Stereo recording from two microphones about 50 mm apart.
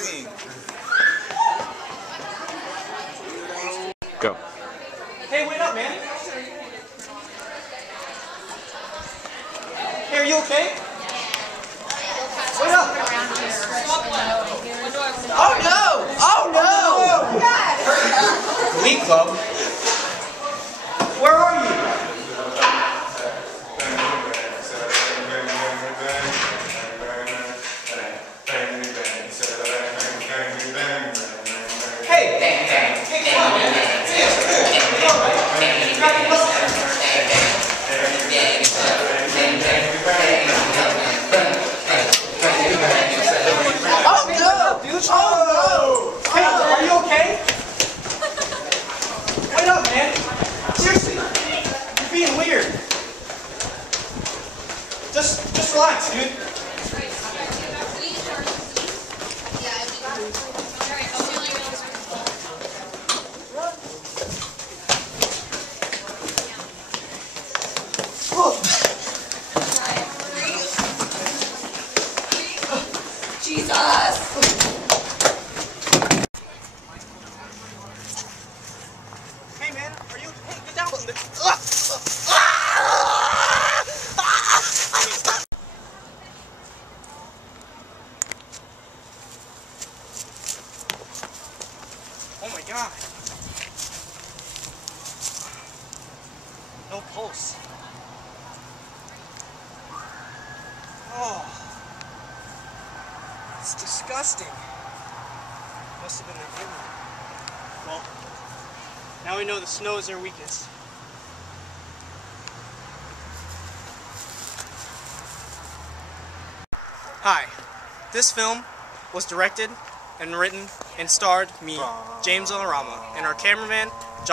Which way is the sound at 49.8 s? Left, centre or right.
Centre.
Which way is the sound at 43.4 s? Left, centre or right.
Centre.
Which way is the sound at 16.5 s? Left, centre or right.
Left.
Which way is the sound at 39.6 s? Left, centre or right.
Centre.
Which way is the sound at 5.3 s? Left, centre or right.
Centre.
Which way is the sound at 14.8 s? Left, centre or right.
Centre.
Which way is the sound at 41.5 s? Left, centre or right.
Centre.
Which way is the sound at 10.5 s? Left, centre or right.
Centre.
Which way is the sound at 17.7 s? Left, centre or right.
Centre.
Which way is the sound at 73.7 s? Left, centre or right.
Centre.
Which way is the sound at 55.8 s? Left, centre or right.
Centre.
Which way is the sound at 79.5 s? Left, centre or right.
Centre.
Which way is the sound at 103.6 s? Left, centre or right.
Centre.